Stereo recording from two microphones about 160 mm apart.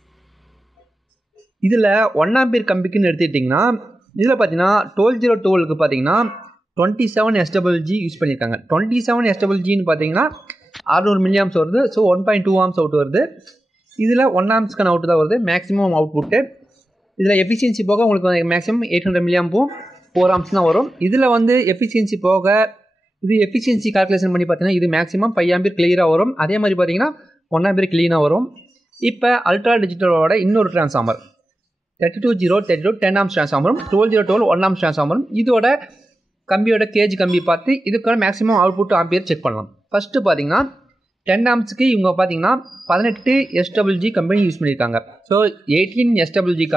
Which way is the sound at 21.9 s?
Centre (ahead or behind).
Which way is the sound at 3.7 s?
Centre (ahead or behind).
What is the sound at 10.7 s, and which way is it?
Speech, centre (ahead or behind).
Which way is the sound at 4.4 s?
Centre (ahead or behind).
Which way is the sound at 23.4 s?
Centre (ahead or behind).